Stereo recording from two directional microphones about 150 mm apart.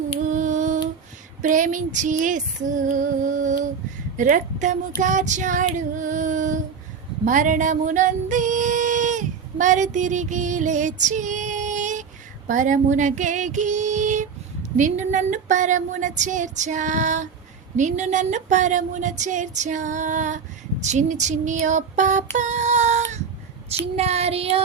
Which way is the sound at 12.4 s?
60° right (ahead or behind).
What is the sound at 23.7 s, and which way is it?
Child singing, 45° right (ahead or behind).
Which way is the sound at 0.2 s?
55° right (ahead or behind).